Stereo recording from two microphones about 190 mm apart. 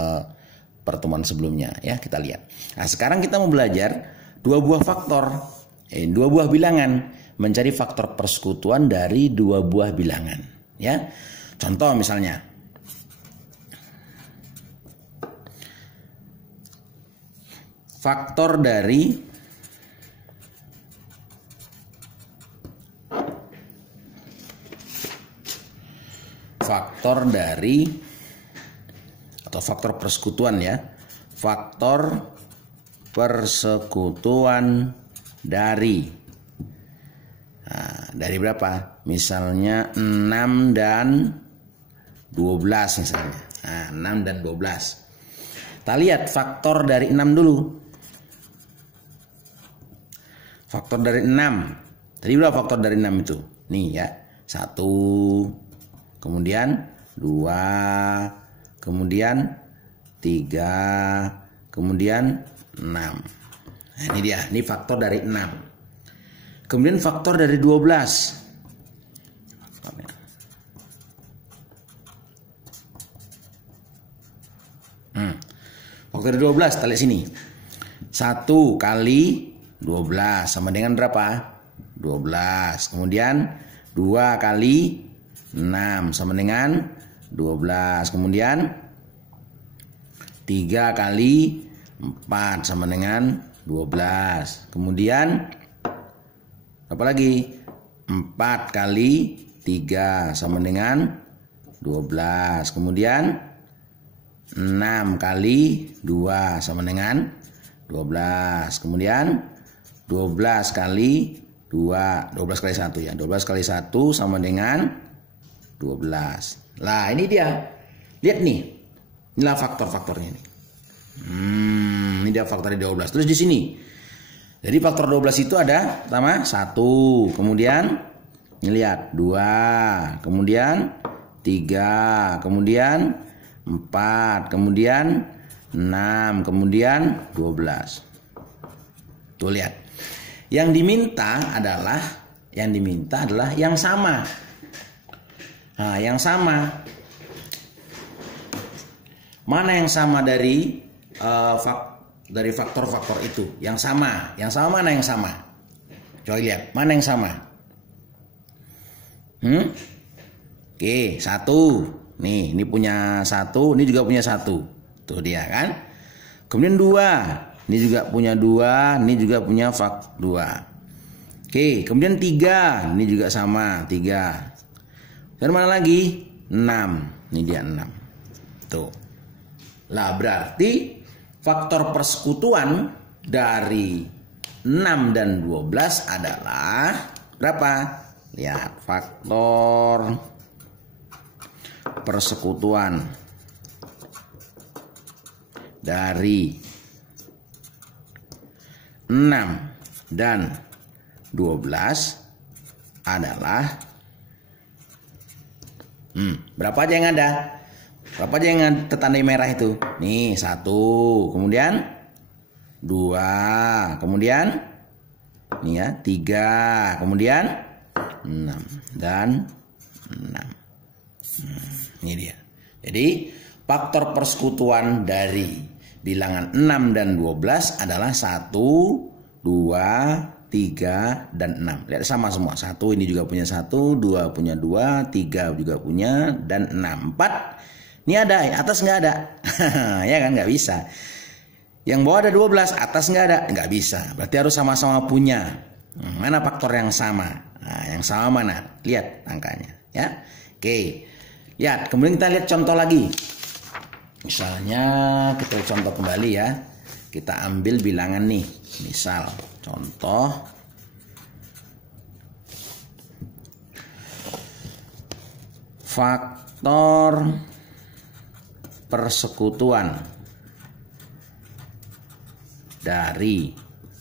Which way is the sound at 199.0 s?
60° right (ahead or behind).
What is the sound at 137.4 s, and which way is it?
Speech, 60° right (ahead or behind).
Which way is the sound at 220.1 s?
60° right (ahead or behind).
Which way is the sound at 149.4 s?
50° right (ahead or behind).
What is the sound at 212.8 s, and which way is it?
Chopping, 60° right (ahead or behind).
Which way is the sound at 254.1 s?
45° right (ahead or behind).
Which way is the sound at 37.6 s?
55° right (ahead or behind).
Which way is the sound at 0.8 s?
45° right (ahead or behind).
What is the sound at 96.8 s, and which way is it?
Speech, 60° right (ahead or behind).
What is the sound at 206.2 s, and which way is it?
Speech, 50° right (ahead or behind).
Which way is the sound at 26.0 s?
45° right (ahead or behind).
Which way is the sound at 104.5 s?
60° right (ahead or behind).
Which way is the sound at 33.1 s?
60° right (ahead or behind).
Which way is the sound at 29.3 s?
55° right (ahead or behind).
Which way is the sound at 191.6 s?
60° right (ahead or behind).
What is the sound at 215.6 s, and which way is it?
Chopping, 60° right (ahead or behind).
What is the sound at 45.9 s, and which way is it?
A man's voice, 55° right (ahead or behind).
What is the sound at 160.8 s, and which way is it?
Speech, 60° right (ahead or behind).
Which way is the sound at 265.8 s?
60° right (ahead or behind).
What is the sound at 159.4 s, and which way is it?
Speech, 50° right (ahead or behind).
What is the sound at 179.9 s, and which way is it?
Speech, 60° right (ahead or behind).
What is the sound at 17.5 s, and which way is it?
A man's voice, 60° right (ahead or behind).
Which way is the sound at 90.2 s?
60° right (ahead or behind).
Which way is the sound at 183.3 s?
55° right (ahead or behind).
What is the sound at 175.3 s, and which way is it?
A man's voice, 60° right (ahead or behind).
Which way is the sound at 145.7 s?
50° right (ahead or behind).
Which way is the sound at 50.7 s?
60° right (ahead or behind).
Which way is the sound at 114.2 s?
60° right (ahead or behind).